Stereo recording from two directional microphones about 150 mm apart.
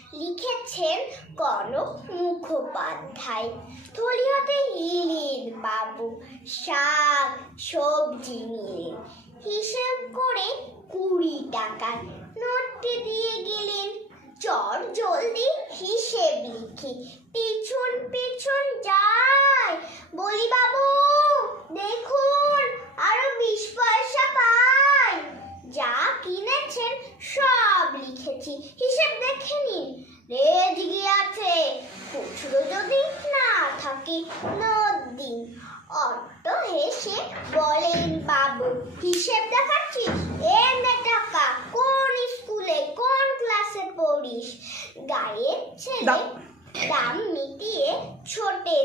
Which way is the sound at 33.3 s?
20° left (ahead or behind).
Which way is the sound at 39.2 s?
20° left (ahead or behind).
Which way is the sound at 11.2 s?
15° left (ahead or behind).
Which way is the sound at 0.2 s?
10° left (ahead or behind).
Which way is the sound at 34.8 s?
20° left (ahead or behind).